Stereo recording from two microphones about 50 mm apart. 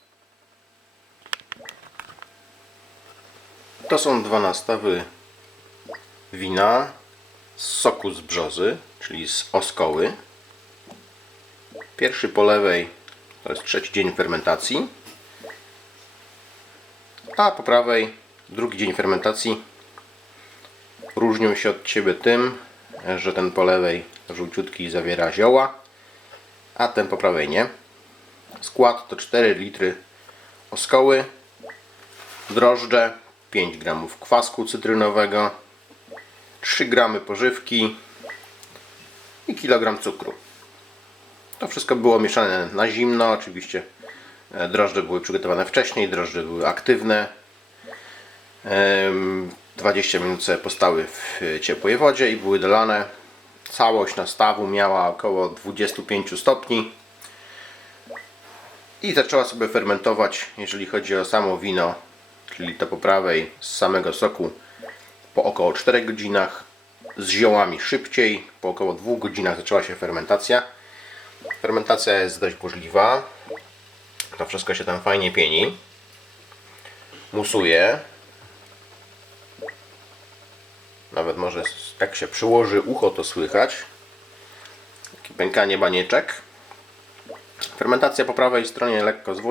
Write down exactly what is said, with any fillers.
To są dwa nastawy wina z soku z brzozy, czyli z oskoły. Pierwszy po lewej to jest trzeci dzień fermentacji, a po prawej drugi dzień fermentacji. Różnią się od siebie tym, że ten po lewej żółciutki zawiera zioła, a ten po prawej nie. Skład to cztery litry oskoły, drożdże, pięć gramów kwasku cytrynowego, trzy gramy pożywki i kilogram cukru. To wszystko było mieszane na zimno. Oczywiście drożdże były przygotowane wcześniej, drożdże były aktywne. dwadzieścia minut sobie postały w ciepłej wodzie i były dolane. Całość nastawu miała około dwadzieścia pięć stopni i zaczęła sobie fermentować, jeżeli chodzi o samo wino, czyli to po prawej z samego soku, po około czterech godzinach, z ziołami szybciej, po około dwóch godzinach zaczęła się fermentacja. Fermentacja jest dość burzliwa, to wszystko się tam fajnie pieni, musuje. Nawet może jak się przyłoży ucho, to słychać takie pękanie banieczek. Fermentacja po prawej stronie lekko zwolniła.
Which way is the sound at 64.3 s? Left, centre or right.
Centre.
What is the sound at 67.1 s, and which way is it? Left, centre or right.
Speech, centre.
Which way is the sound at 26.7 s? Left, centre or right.
Left.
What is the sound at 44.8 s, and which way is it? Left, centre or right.
Speech, centre.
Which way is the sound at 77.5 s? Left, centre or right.
Left.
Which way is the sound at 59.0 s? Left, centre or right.
Centre.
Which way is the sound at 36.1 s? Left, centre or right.
Centre.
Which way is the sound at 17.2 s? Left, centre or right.
Centre.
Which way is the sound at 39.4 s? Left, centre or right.
Left.